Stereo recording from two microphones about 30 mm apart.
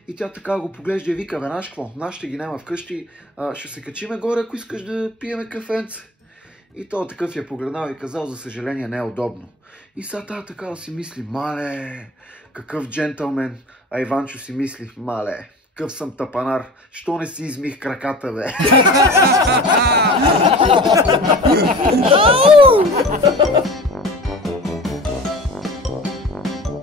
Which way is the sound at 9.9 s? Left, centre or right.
Right.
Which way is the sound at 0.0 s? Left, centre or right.
Right.